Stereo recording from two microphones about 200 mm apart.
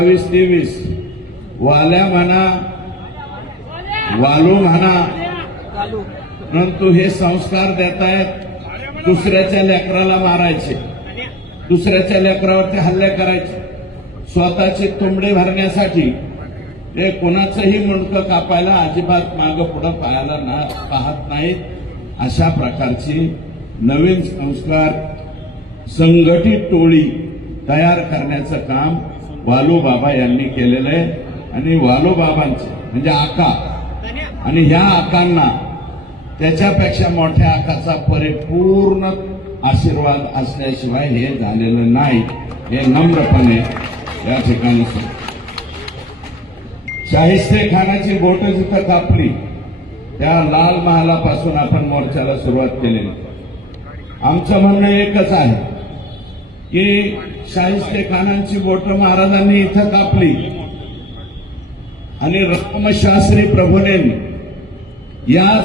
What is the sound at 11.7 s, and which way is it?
A man's voice, 55° left (ahead or behind).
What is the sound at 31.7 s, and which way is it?
A man's voice, 55° left (ahead or behind).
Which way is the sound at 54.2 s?
50° left (ahead or behind).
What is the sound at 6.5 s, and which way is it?
A man's voice, 55° left (ahead or behind).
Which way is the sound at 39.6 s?
50° left (ahead or behind).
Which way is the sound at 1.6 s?
55° left (ahead or behind).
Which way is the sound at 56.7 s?
55° left (ahead or behind).